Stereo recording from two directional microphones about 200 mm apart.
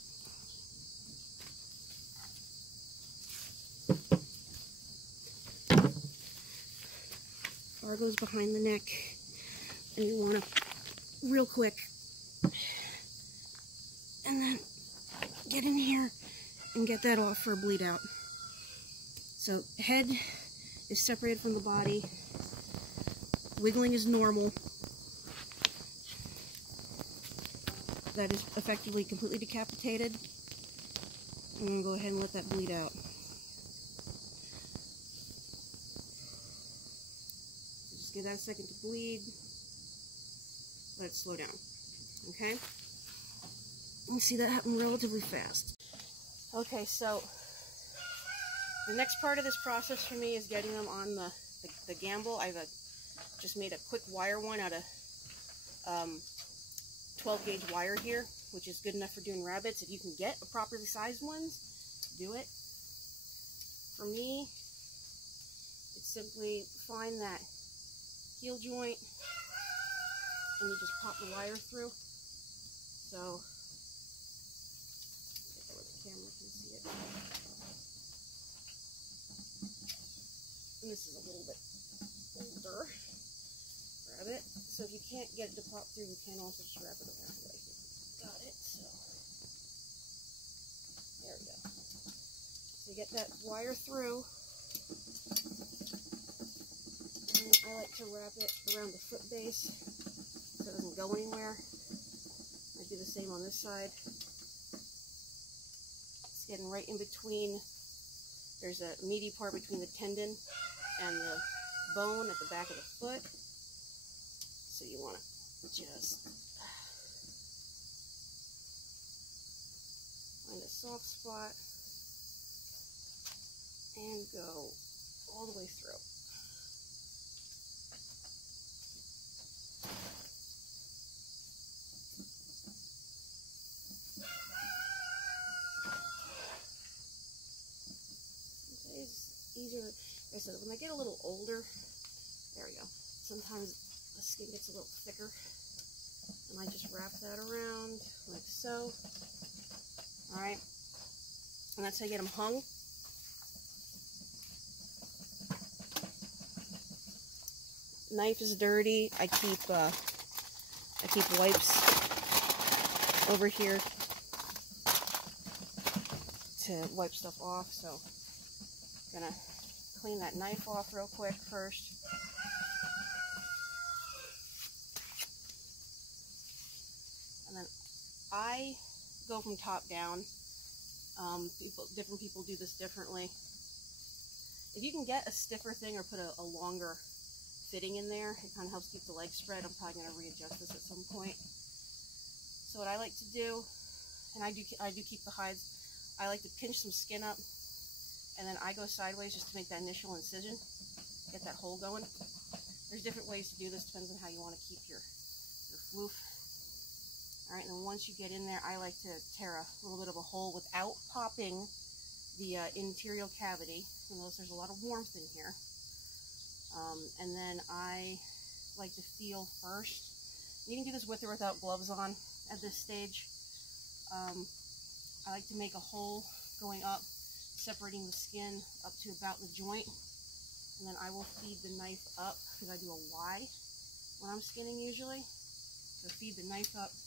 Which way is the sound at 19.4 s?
50° right (ahead or behind).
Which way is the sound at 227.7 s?
20° right (ahead or behind).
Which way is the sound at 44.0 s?
55° right (ahead or behind).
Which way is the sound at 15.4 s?
45° right (ahead or behind).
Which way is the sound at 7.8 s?
45° right (ahead or behind).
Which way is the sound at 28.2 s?
40° right (ahead or behind).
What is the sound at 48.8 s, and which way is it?
Cricket, 10° right (ahead or behind).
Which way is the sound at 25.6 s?
5° right (ahead or behind).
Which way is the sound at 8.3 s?
45° right (ahead or behind).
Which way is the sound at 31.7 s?
40° right (ahead or behind).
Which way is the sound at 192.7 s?
10° right (ahead or behind).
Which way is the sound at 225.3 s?
20° right (ahead or behind).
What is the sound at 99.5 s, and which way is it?
Cricket, 15° right (ahead or behind).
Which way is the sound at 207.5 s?
10° right (ahead or behind).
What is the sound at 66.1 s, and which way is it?
Cricket, 10° right (ahead or behind).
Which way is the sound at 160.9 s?
10° right (ahead or behind).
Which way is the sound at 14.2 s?
50° right (ahead or behind).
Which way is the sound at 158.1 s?
30° right (ahead or behind).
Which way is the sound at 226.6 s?
15° right (ahead or behind).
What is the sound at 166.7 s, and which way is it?
Speech, 30° right (ahead or behind).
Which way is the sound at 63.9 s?
15° right (ahead or behind).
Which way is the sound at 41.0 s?
55° right (ahead or behind).